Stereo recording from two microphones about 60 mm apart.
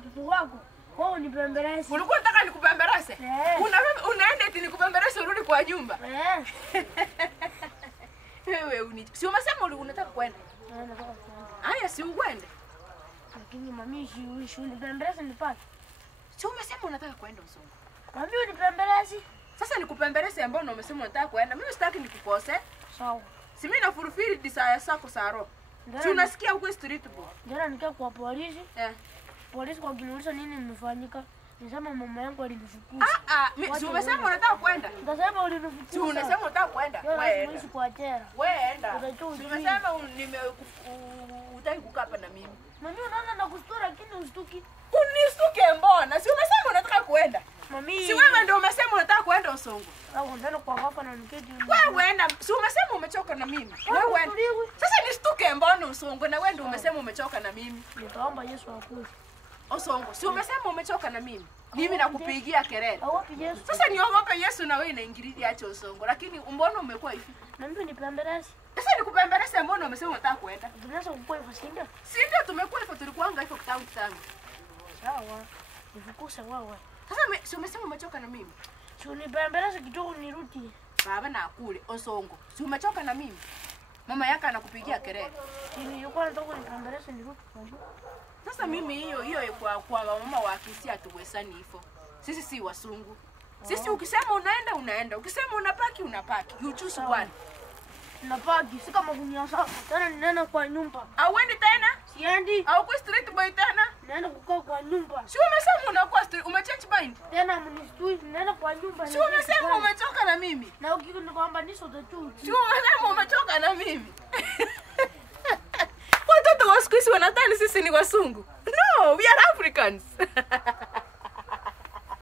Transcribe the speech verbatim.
Mtu wangu, wewe unibembeleze. Ulikuwa unataka nikubembeleze? Eh. Una unaenda eti nikubembeleze urudi kwa nyumba? Eh. Wewe uni. Si umesema unataka kwenda? Eh, nataka kwenda. Haya si uende. Lakini mami si unibembeleze nipate. Si umesema unataka kwenda usongo? Mami unibembeleze. Sasa nikupembeleze ambao umesema unataka kwenda. Mimi sitaki nikukose. Sawa. Si mimi nafurufiri desire zako saro. Si unasikia uko street boy. Jana nikaa kwa polisi. Eh. Polisi kwa kuniuliza nini nimefanyika. Nisema mama yangu alinifukuza. Ah ah, si umesema unataka kwenda? Nitasema ulinifukuza. Si unasema unataka kwenda? Wewe kwa jela. Wewe enda. Si umesema nime utaki kukaa hapa na mimi. Mami unaona nakustura lakini usituki. Unistuke mbona? Si umesema unataka kwenda? Mami. Si wewe ndio umesema unataka kwenda usongo. Au ndano kwa hapa na niketi. Wewe enda. Si umesema umechoka na mimi. Wewe enda. Sasa nistuke mbona usongo na wewe ndio umesema umechoka na mimi. Nitaomba Yesu akuje. Osongo, si umesema umechoka na mimi? Mimi nakupigia kelele. Sasa niogope Yesu na wewe inaingililia acha usongo, lakini mbona umekuwa hivi? Na mimi nipembeleze. Sasa nikupembeleze mbona umesema unataka kwenda? Tunaweza kukua hivyo si ndio? Si ndio tumekuwa hivyo tulikuanga hivyo kitambo sana. Sawa. Nifukuze wewe. Sasa si umesema umechoka na mimi? Si unipembeleze kidogo nirudi. Baba na akule osongo. Si umechoka na mimi? Mama yako anakupigia kelele. Ni yuko anataka kunipembeleze nirudi. Sasa mimi hiyo hiyo kwa kwa mama wa Kisia tuwesani hivyo. Sisi si wasungu. Sisi ukisema unaenda unaenda, ukisema unapaki unapaki. You choose one. Napaki, si kama kunia sasa. Tena ninaenda kwa nyumba. Au wendi tena? Siendi. Au kwa street boy tena? Ninaenda kukaa kwa nyumba. Si umesema unakuwa street, umechange mind? Tena mnistui, ninaenda kwa nyumba. Si umesema umetoka na mimi? Na ukiko kwamba niso the truth. Si umesema umetoka na mimi? Watoto wa siku hizi wanadhani sisi ni wasungu. No, we are Africans.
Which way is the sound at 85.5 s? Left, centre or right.
Centre.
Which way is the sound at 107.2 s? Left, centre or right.
Centre.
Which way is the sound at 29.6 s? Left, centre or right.
Right.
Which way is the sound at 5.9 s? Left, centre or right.
Centre.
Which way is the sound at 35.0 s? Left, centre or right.
Centre.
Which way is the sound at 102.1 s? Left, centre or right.
Centre.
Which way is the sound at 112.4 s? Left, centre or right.
Left.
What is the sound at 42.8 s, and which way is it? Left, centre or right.
Speech, centre.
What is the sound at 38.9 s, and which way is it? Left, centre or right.
A woman's voice, centre.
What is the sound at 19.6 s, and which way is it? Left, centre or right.
A woman's voice, centre.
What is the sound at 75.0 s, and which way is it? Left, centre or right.
Speech, centre.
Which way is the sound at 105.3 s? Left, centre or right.
Centre.